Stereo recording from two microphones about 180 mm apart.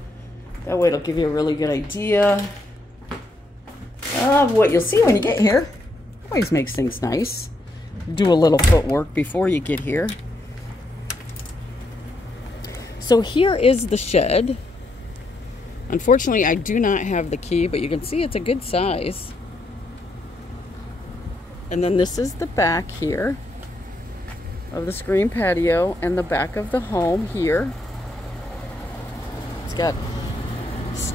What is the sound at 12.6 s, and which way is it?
Speech, 20° left (ahead or behind).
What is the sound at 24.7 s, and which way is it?
Speech, 10° left (ahead or behind).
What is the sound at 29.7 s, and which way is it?
Speech, 20° left (ahead or behind).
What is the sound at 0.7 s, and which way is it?
Speech, 15° left (ahead or behind).